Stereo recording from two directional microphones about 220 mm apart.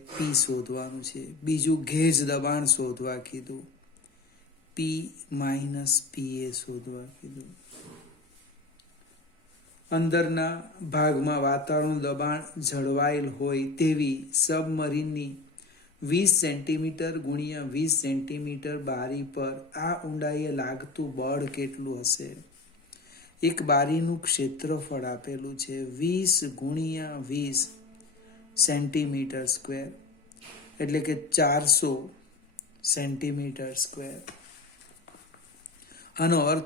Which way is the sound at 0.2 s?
45° left (ahead or behind).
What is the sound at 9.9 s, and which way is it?
Speech, 50° left (ahead or behind).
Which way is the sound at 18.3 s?
45° left (ahead or behind).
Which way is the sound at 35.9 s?
45° left (ahead or behind).